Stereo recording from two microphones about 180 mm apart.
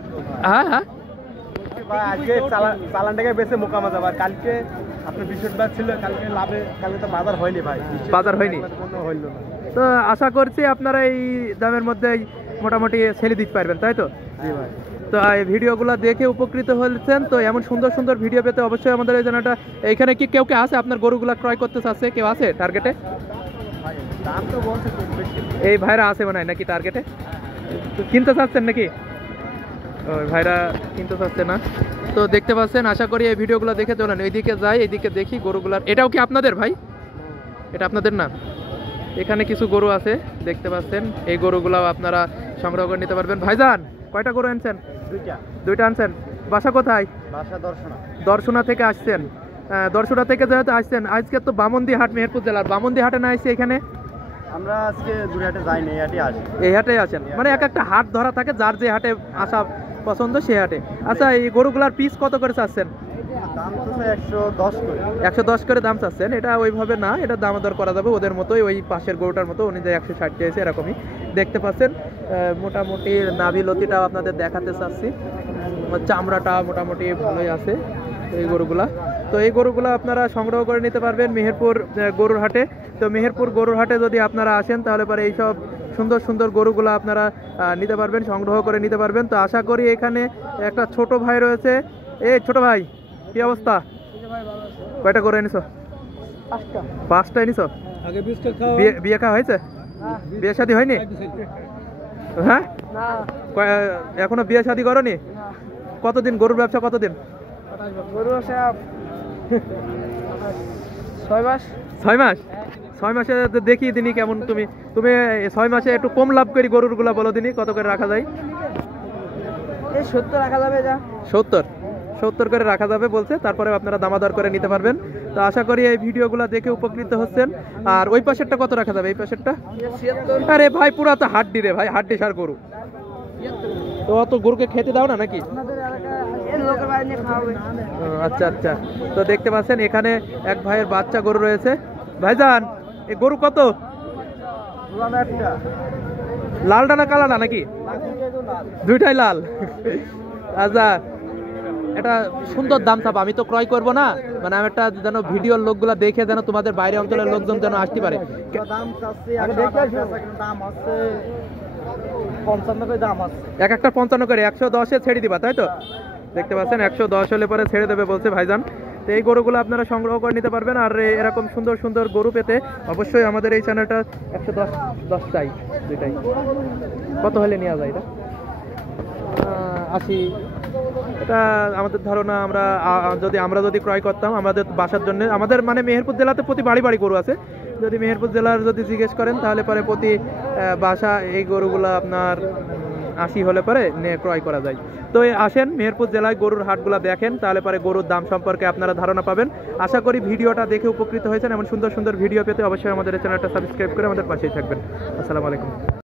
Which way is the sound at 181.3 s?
5° right (ahead or behind).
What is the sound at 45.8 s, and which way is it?
Speech, 10° left (ahead or behind).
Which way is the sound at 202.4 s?
Centre (ahead or behind).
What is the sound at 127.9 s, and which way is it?
Speech, 25° right (ahead or behind).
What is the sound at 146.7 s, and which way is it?
Speech, 15° right (ahead or behind).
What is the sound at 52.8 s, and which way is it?
Speech, 20° right (ahead or behind).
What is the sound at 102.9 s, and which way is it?
Speech, 10° right (ahead or behind).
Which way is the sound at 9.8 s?
15° left (ahead or behind).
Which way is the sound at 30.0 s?
Centre (ahead or behind).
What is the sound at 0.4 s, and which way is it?
Speech, 5° right (ahead or behind).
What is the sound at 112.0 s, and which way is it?
Speech, 5° right (ahead or behind).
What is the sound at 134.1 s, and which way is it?
Speech, 30° right (ahead or behind).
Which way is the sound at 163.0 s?
15° right (ahead or behind).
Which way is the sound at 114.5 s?
5° left (ahead or behind).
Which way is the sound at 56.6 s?
20° right (ahead or behind).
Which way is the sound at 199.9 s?
15° right (ahead or behind).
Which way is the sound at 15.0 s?
10° right (ahead or behind).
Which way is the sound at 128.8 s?
15° right (ahead or behind).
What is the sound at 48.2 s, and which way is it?
Speech, 15° left (ahead or behind).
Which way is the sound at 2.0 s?
5° right (ahead or behind).